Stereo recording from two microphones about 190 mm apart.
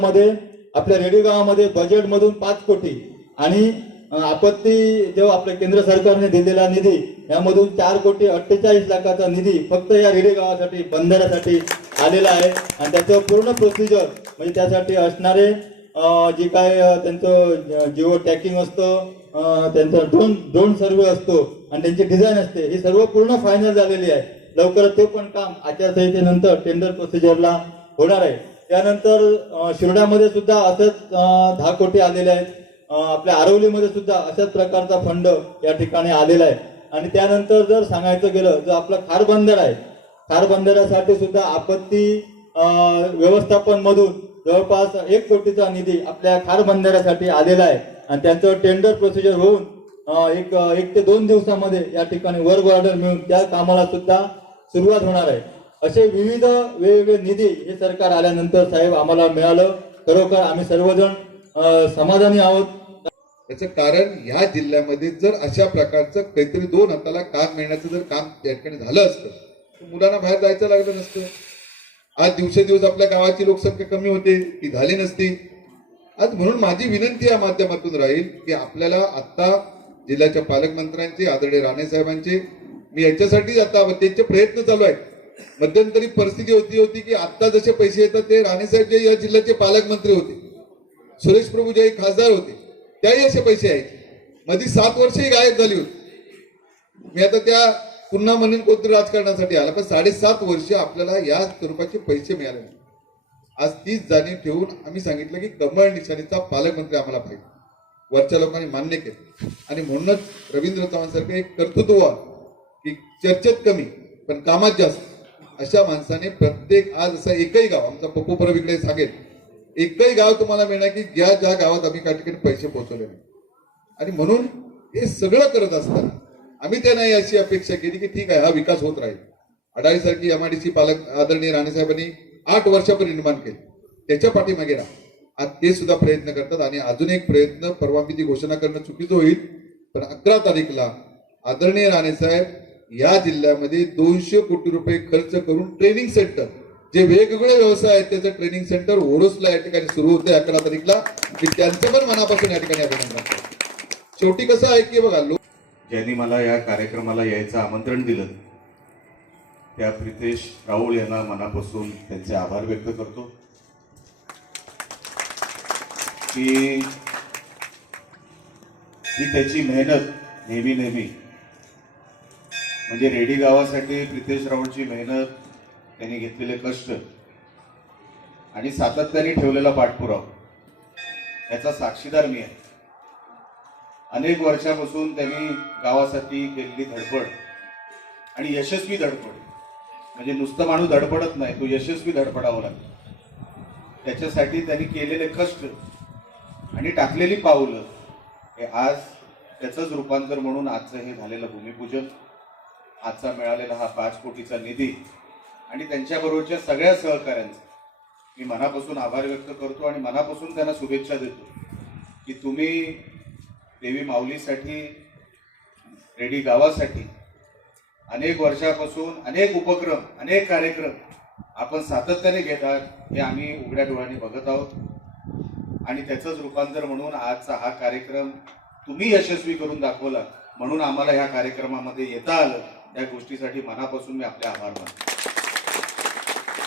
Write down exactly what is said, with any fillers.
मध्ये आपल्या रेडी गावामध्ये बजेट मधून पाच कोटी आणि आपत्ती जो आपल्या केंद्र सरकारने दिलेला निधी यामधून चार कोटी अठ्ठेचाळीस लाखाचा निधी फक्त या रेडी गावासाठी बंधाऱ्यासाठी आलेला आहे आणि त्याचं पूर्ण प्रोसिजर म्हणजे त्यासाठी असणारे जे काय त्यांचं जिओ टॅकिंग असतं त्यांचा ड्रोन ड्रोन सर्वे असतो आणि त्यांची डिझाईन असते ही सर्व पूर्ण फायनल झालेली आहे. लवकरच ते पण काम आचारसंहितेनंतर टेंडर प्रोसिजरला होणार आहे. त्यानंतर शिरड्यामध्ये सुद्धा असंच दहा कोटी आलेले आहेत. आपल्या आरवलीमध्ये सुद्धा अशाच प्रकारचा फंड या ठिकाणी आलेला आहे. आणि त्यानंतर जर सांगायचं गेलं तर आपला खार बंधारा आहे. खार बंधाऱ्यासाठी सुद्धा आपत्ती व्यवस्थापन मधून जवळपास एक कोटीचा निधी आपल्या खार बंधाऱ्यासाठी आलेला आहे आणि त्यांचं टेंडर प्रोसिजर होऊन एक एक ते दोन दिवसामध्ये या ठिकाणी वर्क ऑर्डर मिळून त्या कामाला सुद्धा सुरुवात होणार आहे. असे विविध वेगवेगळे निधी हे सरकार आल्यानंतर साहेब आम्हाला मिळालं. खरोखर आम्ही सर्वजण समाधानी आहोत. याचं कारण ह्या जिल्ह्यामध्ये जर अशा प्रकारचं काहीतरी दोन हाताला काम मिळण्याचं जर काम त्या ठिकाणी झालं असतं तर मुलांना बाहेर जायचं लागलं नसतं. आज दिवसेदिवस आपल्या गावाची लोकसंख्या कमी होते ती झाली नसती. आज म्हणून माझी विनंती या माध्यमातून राहील की आपल्याला आता जिल्ह्याच्या पालकमंत्र्यांचे आदरणीय राणे साहेबांचे मी याच्यासाठी आता त्यांचे प्रयत्न चालू आहेत. मध्यंतरी परिस्थिती होती होती की आता जसे पैसे येतात ते राणे साहेब जे या जिल्ह्याचे पालकमंत्री होते, सुरेश प्रभू जे खासदार होते त्याही असे पैसे यायचे. मध्ये सात वर्षही गायब झाली होती. मी आता त्या पुन्हा म्हणून कोणतरी राजकारणासाठी आला पण साडेसात वर्ष आपल्याला या स्वरूपाचे पैसे मिळाले. आज तीच जाणीव ठेवून आम्ही सांगितलं की कमळ निशाणीचा पालकमंत्री आम्हाला पाहिजे. वरच्या लोकांनी मान्य केलं आणि म्हणूनच रवींद्र चव्हाण सारखं एक कर्तृत्ववान की चर्चेत कमी पण कामात जास्त अशा माणसाने प्रत्येक आज असं एकही गाव आमचा पप्पू परब इकडे सांगेल एकही गाव तुम्हाला मिळणार की ज्या ज्या गावात आम्ही काही ठिकाणी पैसे पोहोचवले नाही. आणि म्हणून हे सगळं करत असताना आम्ही त्यांना अशी अपेक्षा केली की ठीक आहे हा विकास होत राहील. अडाळीसारखी एमआयडीसी पालक आदरणीय राणेसाहेबांनी आठ वर्षापूर्वी निर्माण केले त्याच्या पाठीमागे राहा. आज ते सुद्धा प्रयत्न करतात आणि अजून एक प्रयत्न परवानगी घोषणा करणं चुकीचं होईल पण अकरा तारीखला आदरणीय राणेसाहेब या जिल्ह्यामध्ये दोनशे कोटी रुपये खर्च करून ट्रेनिंग सेंटर जे वेगवेगळे व्यवसाय आहेत त्याचं ट्रेनिंग सेंटर ओरोसला या ठिकाणी सुरू होते अकरा तारीखला. मी त्यांचं पण मनापासून या ठिकाणी अभिनंदन करतो. शेवटी कसं आहे की बघा लोक ज्यांनी मला या कार्यक्रमाला यायचं आमंत्रण दिलं त्या प्रितेश राऊळ यांना मनापासून त्यांचे आभार व्यक्त करतो की ही त्याची मेहनत नेहमी नेहमी म्हणजे रेडी गावासाठी प्रितेश राऊळची मेहनत त्यांनी घेतलेले कष्ट आणि सातत्याने ठेवलेला पाठपुरावा याचा साक्षीदार मी आहे. अनेक वर्षापासून त्यांनी गावासाठी केलेली धडपड आणि यशस्वी धडपड म्हणजे नुसतं माणूस धडपडत नाही तो यशस्वी धडपडावं लागतं. त्याच्यासाठी त्यांनी केलेले कष्ट आणि टाकलेली पावलं हे आज त्याचंच रूपांतर म्हणून आजचं हे झालेलं भूमिपूजन आजचा मिळालेला हा पाच कोटीचा निधी आणि त्यांच्याबरोबरच्या सगळ्या सहकाऱ्यांचा मी मनापासून आभार व्यक्त करतो आणि मनापासून त्यांना शुभेच्छा देतो की तुम्ही देवी माऊलीसाठी रेडी गावासाठी अनेक वर्षापासून अनेक उपक्रम अनेक कार्यक्रम आपण सातत्याने घेत आहात हे आम्ही उघड्या डोळ्यांनी बघत आहोत आणि त्याचंच रूपांतर म्हणून आजचा हा कार्यक्रम तुम्ही यशस्वी करून दाखवला म्हणून आम्हाला ह्या कार्यक्रमामध्ये येता आलं. त्या गोष्टीसाठी मनापासून मी आपले आभार मानतो.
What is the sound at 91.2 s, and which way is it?
Speech, 60° left (ahead or behind).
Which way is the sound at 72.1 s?
60° left (ahead or behind).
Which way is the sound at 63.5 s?
60° left (ahead or behind).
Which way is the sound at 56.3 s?
45° left (ahead or behind).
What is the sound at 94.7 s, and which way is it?
A man's voice, 60° left (ahead or behind).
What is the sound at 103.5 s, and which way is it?
A man's voice, 60° left (ahead or behind).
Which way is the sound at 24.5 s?
50° left (ahead or behind).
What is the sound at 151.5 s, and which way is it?
A man's voice, 55° left (ahead or behind).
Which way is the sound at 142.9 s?
60° left (ahead or behind).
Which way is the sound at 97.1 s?
60° left (ahead or behind).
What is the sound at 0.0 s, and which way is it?
Speech, 45° left (ahead or behind).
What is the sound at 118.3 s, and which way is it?
A man's voice, 60° left (ahead or behind).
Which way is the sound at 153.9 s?
35° left (ahead or behind).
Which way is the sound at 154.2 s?
55° left (ahead or behind).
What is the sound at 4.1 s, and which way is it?
Speech, 50° left (ahead or behind).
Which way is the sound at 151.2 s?
35° left (ahead or behind).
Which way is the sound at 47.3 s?
50° left (ahead or behind).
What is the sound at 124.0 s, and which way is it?
A man's voice, 60° left (ahead or behind).